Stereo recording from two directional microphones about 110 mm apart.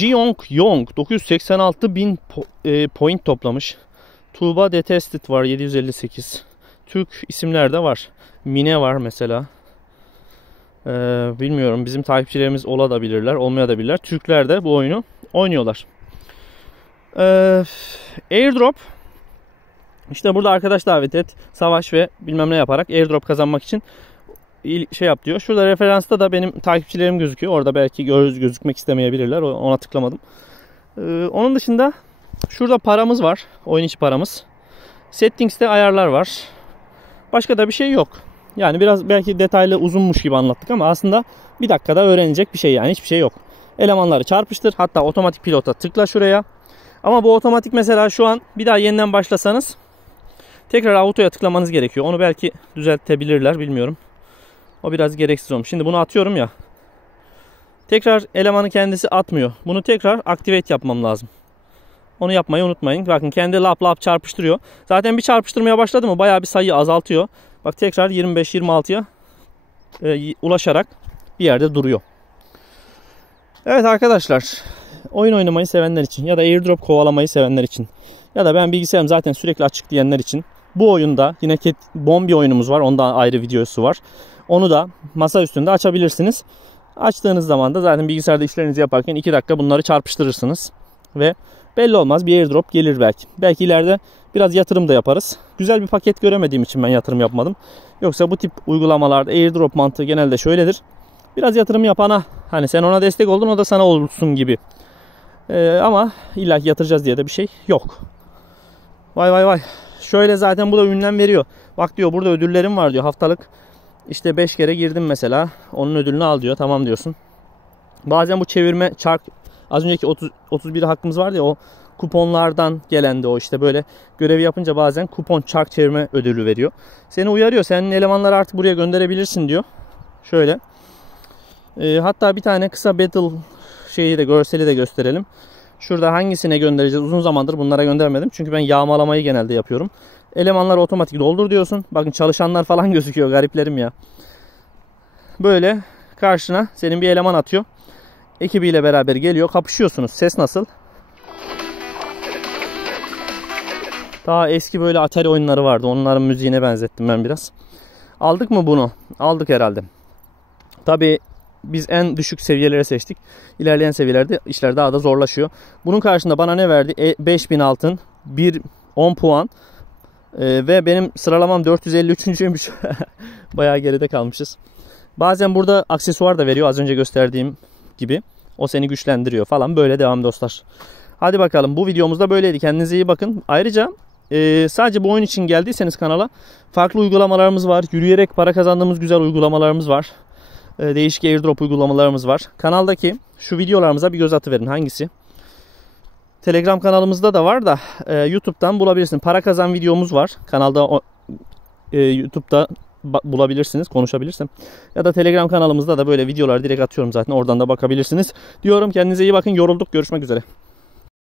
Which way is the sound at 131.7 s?
35° left (ahead or behind).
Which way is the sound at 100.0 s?
20° right (ahead or behind).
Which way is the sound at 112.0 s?
5° right (ahead or behind).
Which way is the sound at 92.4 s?
40° right (ahead or behind).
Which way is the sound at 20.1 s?
25° left (ahead or behind).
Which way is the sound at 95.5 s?
40° right (ahead or behind).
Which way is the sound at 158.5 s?
5° left (ahead or behind).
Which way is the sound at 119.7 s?
35° left (ahead or behind).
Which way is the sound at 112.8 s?
35° left (ahead or behind).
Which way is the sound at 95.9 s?
60° right (ahead or behind).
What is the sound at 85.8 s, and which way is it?
Speech, 50° right (ahead or behind).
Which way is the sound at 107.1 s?
30° right (ahead or behind).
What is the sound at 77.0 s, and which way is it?
Speech, 40° right (ahead or behind).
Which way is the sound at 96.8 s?
45° right (ahead or behind).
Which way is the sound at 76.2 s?
60° right (ahead or behind).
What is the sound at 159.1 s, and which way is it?
Speech, 20° left (ahead or behind).